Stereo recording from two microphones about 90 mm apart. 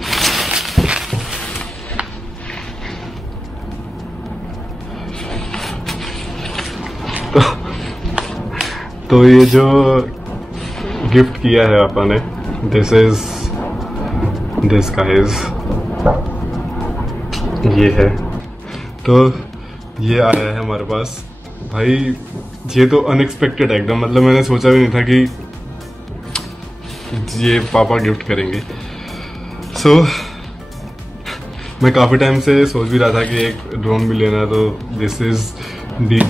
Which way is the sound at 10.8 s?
5° left (ahead or behind).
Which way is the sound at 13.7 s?
Centre (ahead or behind).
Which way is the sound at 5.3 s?
5° left (ahead or behind).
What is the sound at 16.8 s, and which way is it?
Music, centre (ahead or behind).